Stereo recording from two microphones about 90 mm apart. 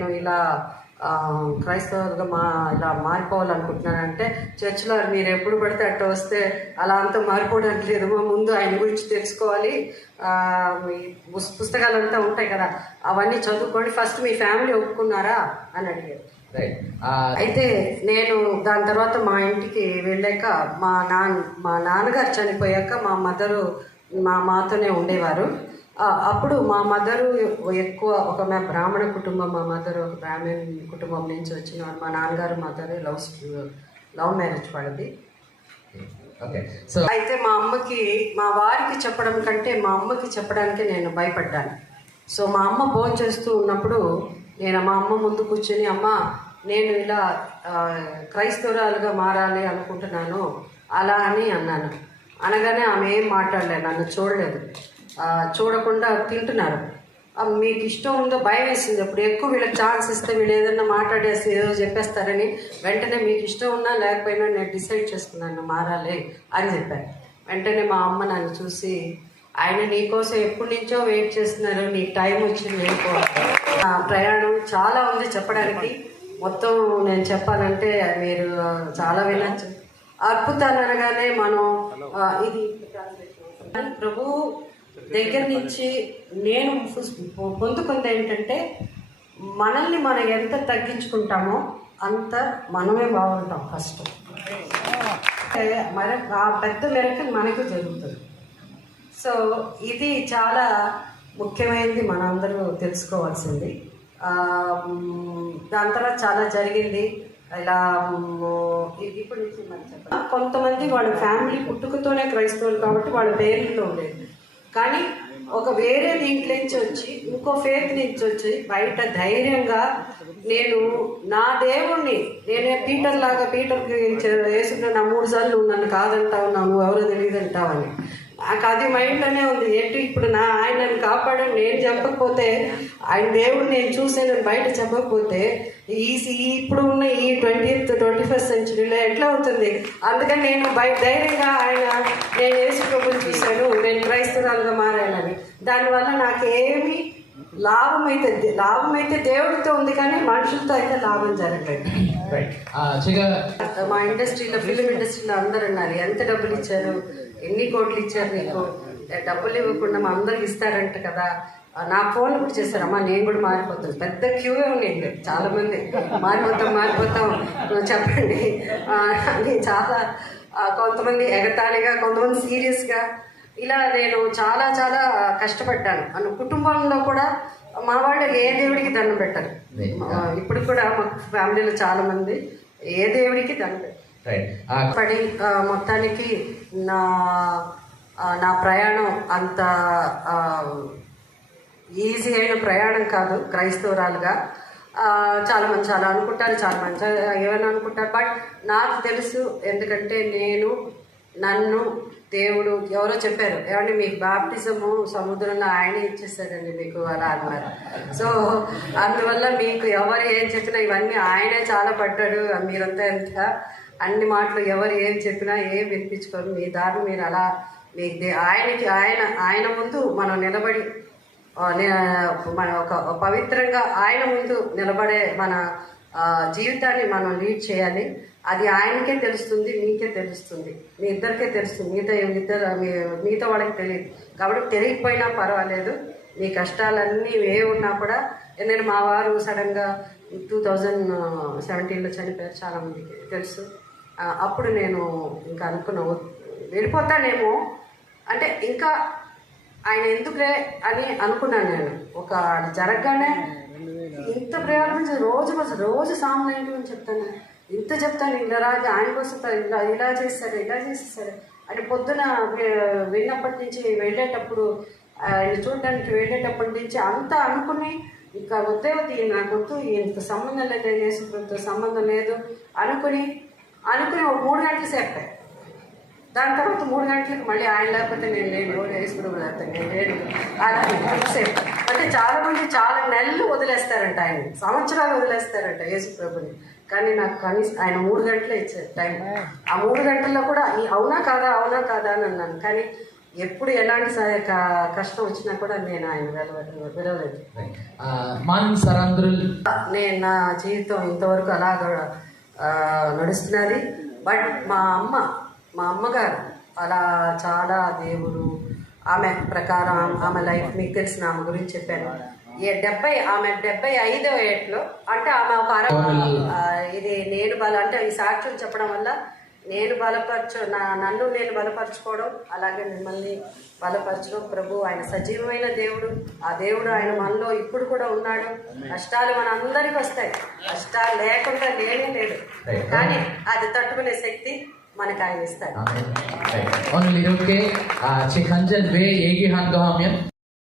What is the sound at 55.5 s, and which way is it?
A woman's voice, 30° left (ahead or behind).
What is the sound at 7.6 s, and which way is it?
A man's voice, 30° left (ahead or behind).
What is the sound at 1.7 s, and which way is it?
A man's voice, 35° left (ahead or behind).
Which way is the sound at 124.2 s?
35° left (ahead or behind).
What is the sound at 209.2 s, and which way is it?
A man's voice, 40° left (ahead or behind).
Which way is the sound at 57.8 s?
35° left (ahead or behind).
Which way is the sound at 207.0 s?
5° right (ahead or behind).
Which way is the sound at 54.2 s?
15° left (ahead or behind).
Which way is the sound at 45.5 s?
35° left (ahead or behind).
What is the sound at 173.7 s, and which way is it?
A woman's voice, 45° left (ahead or behind).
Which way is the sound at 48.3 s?
35° left (ahead or behind).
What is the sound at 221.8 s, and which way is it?
A man's voice, 40° left (ahead or behind).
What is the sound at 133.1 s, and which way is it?
A woman's voice, 35° left (ahead or behind).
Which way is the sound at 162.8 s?
35° left (ahead or behind).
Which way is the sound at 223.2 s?
40° left (ahead or behind).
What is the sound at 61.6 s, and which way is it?
A woman's voice, 35° left (ahead or behind).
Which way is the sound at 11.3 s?
35° left (ahead or behind).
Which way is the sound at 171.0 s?
40° left (ahead or behind).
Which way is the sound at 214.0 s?
30° left (ahead or behind).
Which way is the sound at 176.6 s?
35° left (ahead or behind).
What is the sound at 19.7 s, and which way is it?
Speech, 45° left (ahead or behind).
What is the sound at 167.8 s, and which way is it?
A woman's voice, 40° left (ahead or behind).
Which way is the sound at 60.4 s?
35° left (ahead or behind).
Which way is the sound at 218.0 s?
45° left (ahead or behind).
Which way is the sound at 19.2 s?
30° left (ahead or behind).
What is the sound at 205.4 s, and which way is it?
A man's voice, 40° left (ahead or behind).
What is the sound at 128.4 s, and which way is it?
A woman's voice, 30° left (ahead or behind).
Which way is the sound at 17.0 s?
40° left (ahead or behind).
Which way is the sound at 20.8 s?
15° left (ahead or behind).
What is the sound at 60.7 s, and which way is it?
A woman's voice, 20° left (ahead or behind).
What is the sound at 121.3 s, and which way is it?
A woman's voice, 35° left (ahead or behind).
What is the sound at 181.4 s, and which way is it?
A woman's voice, 35° left (ahead or behind).